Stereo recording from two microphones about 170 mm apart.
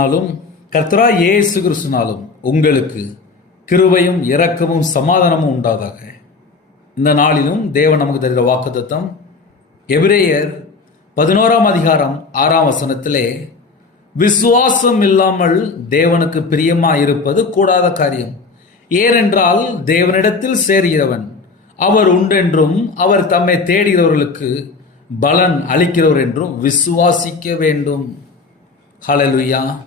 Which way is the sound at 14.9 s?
50° left (ahead or behind).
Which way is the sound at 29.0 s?
55° left (ahead or behind).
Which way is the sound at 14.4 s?
50° left (ahead or behind).